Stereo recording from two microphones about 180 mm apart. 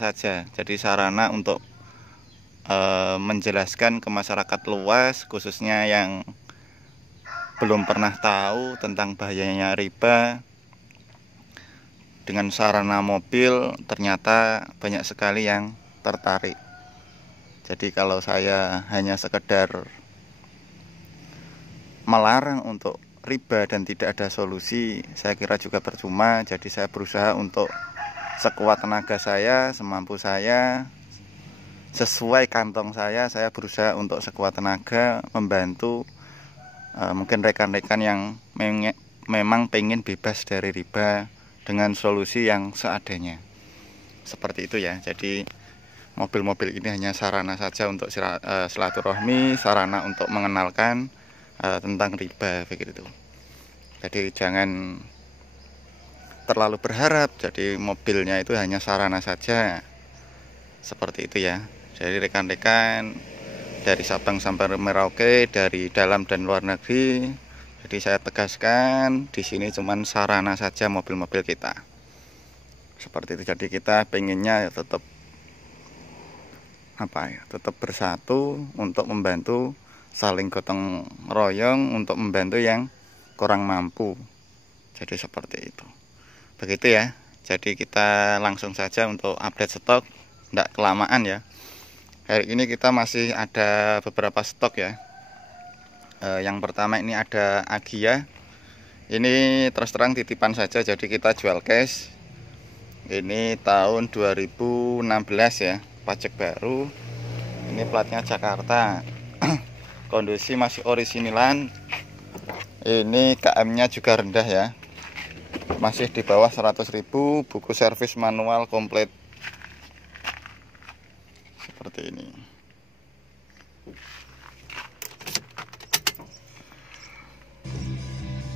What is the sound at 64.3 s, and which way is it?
Speech, centre (ahead or behind).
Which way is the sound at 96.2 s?
5° right (ahead or behind).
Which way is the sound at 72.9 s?
10° left (ahead or behind).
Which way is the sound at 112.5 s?
10° left (ahead or behind).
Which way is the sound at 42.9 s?
5° left (ahead or behind).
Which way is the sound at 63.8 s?
5° left (ahead or behind).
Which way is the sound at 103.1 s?
Centre (ahead or behind).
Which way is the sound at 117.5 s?
10° right (ahead or behind).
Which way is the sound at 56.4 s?
10° left (ahead or behind).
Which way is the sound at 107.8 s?
5° right (ahead or behind).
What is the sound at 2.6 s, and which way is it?
Speech, 5° right (ahead or behind).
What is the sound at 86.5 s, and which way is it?
Speech, 5° left (ahead or behind).